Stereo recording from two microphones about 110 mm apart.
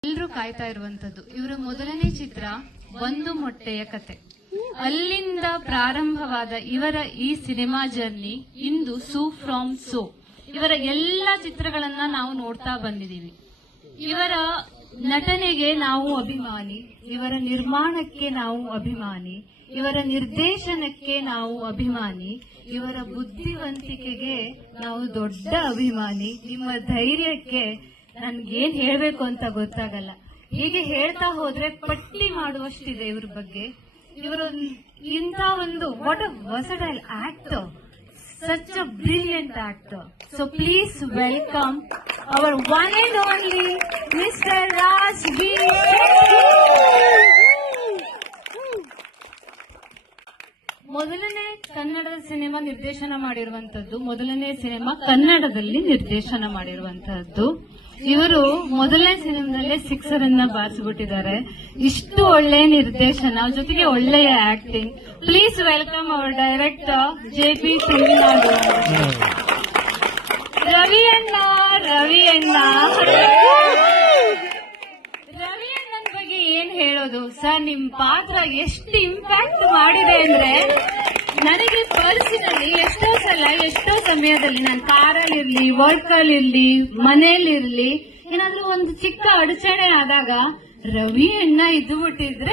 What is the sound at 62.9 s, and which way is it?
A woman's voice, 40° left (ahead or behind).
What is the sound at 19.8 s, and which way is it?
A woman's voice, 20° left (ahead or behind).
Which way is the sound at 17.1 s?
30° left (ahead or behind).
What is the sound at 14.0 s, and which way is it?
A woman's voice, 5° left (ahead or behind).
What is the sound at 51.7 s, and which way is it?
A man's voice, 40° left (ahead or behind).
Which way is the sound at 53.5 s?
35° left (ahead or behind).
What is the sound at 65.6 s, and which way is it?
A woman's voice, 40° left (ahead or behind).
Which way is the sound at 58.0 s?
35° left (ahead or behind).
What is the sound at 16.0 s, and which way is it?
A woman's voice, 25° left (ahead or behind).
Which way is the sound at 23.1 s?
25° left (ahead or behind).